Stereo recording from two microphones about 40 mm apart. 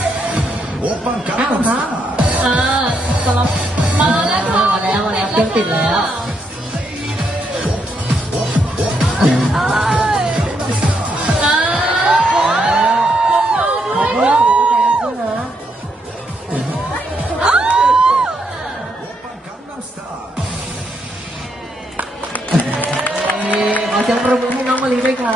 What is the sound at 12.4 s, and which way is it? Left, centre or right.
Crowd, centre.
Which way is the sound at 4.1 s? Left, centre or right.
Right.